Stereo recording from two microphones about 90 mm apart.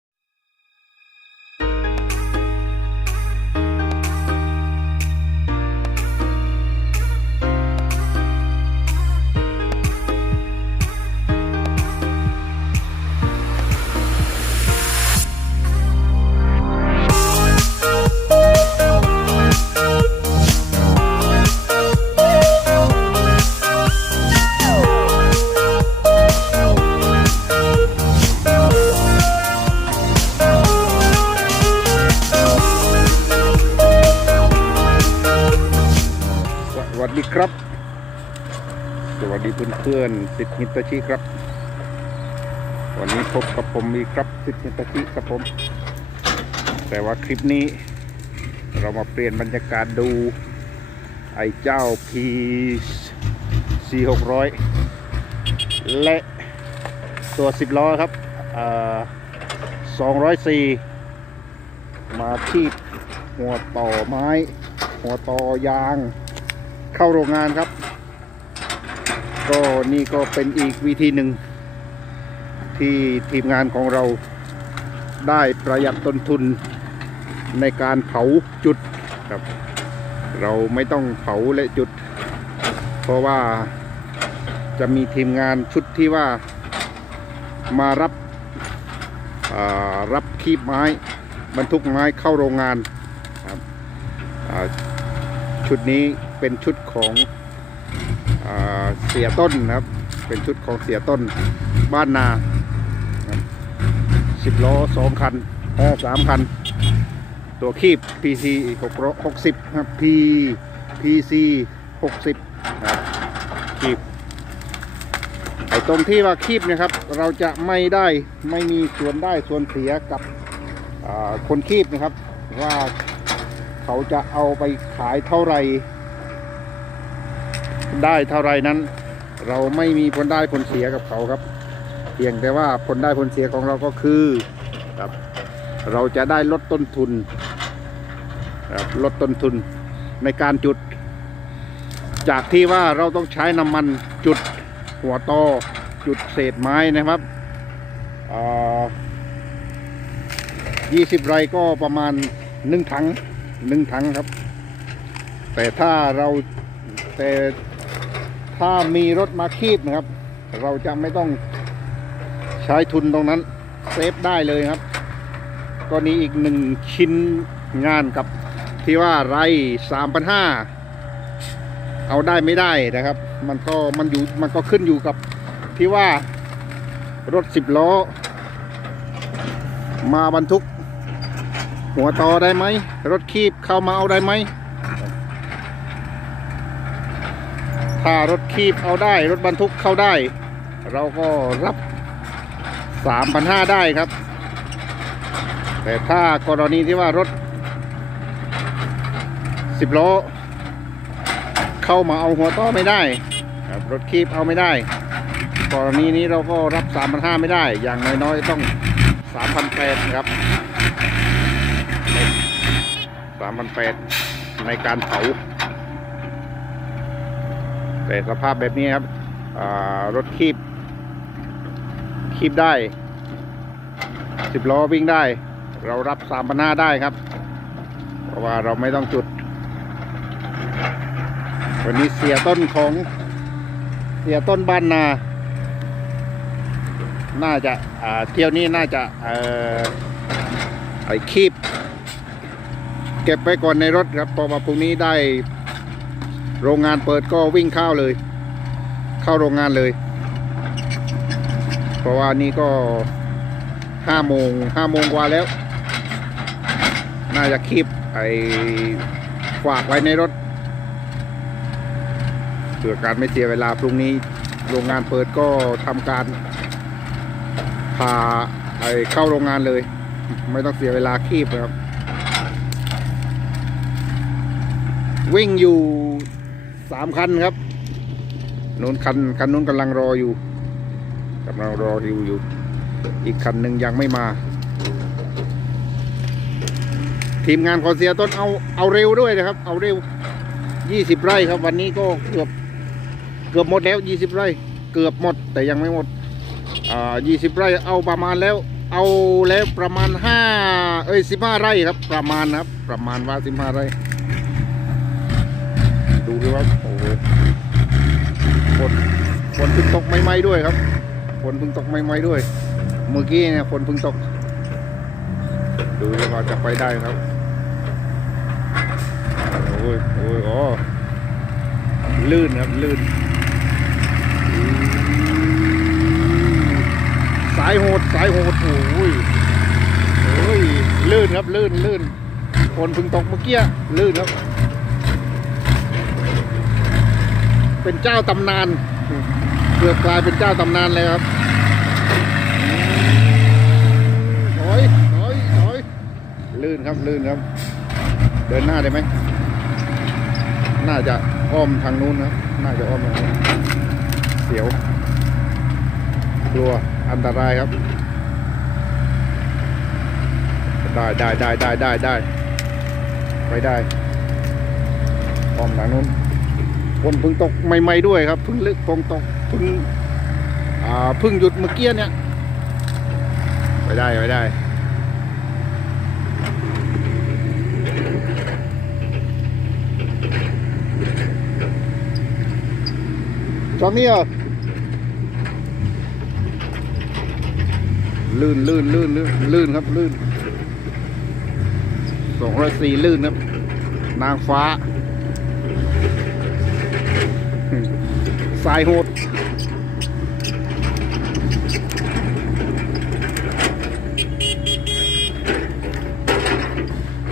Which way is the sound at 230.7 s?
10° right (ahead or behind).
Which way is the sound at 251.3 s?
5° right (ahead or behind).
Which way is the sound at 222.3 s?
Centre (ahead or behind).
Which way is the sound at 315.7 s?
20° right (ahead or behind).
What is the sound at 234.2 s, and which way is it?
Speech, 25° right (ahead or behind).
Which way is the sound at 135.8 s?
10° left (ahead or behind).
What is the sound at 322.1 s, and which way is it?
Speech, 15° right (ahead or behind).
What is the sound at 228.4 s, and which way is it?
Speech, 5° right (ahead or behind).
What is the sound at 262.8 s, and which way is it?
Speech, 5° right (ahead or behind).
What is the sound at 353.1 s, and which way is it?
Wood, 15° left (ahead or behind).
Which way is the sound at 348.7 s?
5° right (ahead or behind).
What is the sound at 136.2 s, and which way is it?
Speech, 20° left (ahead or behind).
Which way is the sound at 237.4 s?
Centre (ahead or behind).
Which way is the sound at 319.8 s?
10° right (ahead or behind).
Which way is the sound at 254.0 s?
5° right (ahead or behind).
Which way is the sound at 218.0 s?
5° right (ahead or behind).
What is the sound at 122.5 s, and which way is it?
Mechanisms, 55° left (ahead or behind).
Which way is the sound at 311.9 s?
Centre (ahead or behind).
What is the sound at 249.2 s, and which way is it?
Speech, 5° right (ahead or behind).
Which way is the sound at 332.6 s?
5° right (ahead or behind).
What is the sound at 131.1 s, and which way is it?
Speech, 25° left (ahead or behind).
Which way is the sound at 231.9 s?
Centre (ahead or behind).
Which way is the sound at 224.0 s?
5° right (ahead or behind).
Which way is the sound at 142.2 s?
5° right (ahead or behind).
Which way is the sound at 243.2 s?
Centre (ahead or behind).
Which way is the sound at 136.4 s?
5° left (ahead or behind).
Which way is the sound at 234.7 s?
5° right (ahead or behind).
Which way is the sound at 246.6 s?
5° right (ahead or behind).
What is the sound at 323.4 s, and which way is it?
Vehicle, 15° right (ahead or behind).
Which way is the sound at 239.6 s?
Centre (ahead or behind).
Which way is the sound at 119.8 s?
30° right (ahead or behind).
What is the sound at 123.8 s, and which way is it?
Speech, 25° right (ahead or behind).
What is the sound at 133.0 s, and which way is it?
Speech, 30° left (ahead or behind).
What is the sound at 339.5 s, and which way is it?
Vehicle, 5° right (ahead or behind).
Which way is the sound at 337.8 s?
Centre (ahead or behind).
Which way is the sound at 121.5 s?
30° right (ahead or behind).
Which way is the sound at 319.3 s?
20° right (ahead or behind).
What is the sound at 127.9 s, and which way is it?
Speech, 5° right (ahead or behind).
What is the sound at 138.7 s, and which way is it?
Speech, 5° right (ahead or behind).